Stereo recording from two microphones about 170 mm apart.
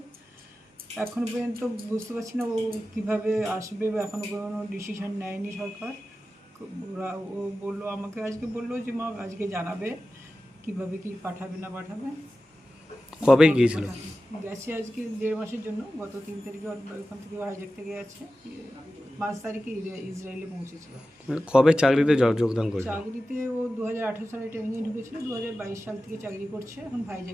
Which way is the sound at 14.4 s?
15° right (ahead or behind).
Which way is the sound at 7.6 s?
10° right (ahead or behind).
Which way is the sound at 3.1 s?
5° right (ahead or behind).